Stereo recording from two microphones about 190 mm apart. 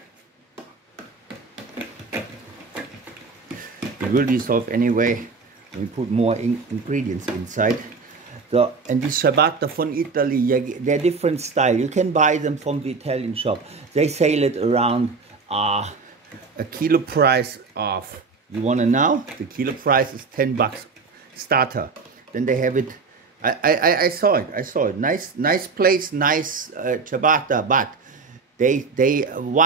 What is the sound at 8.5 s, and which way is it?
Speech, 30° right (ahead or behind).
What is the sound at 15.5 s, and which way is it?
Speech, 35° right (ahead or behind).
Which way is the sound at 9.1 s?
55° right (ahead or behind).